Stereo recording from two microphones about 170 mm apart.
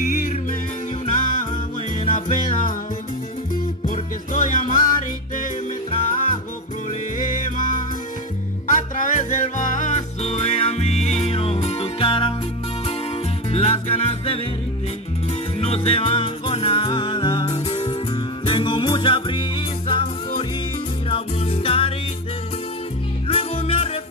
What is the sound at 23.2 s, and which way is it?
Music, 35° left (ahead or behind).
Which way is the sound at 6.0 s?
50° left (ahead or behind).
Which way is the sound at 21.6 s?
35° left (ahead or behind).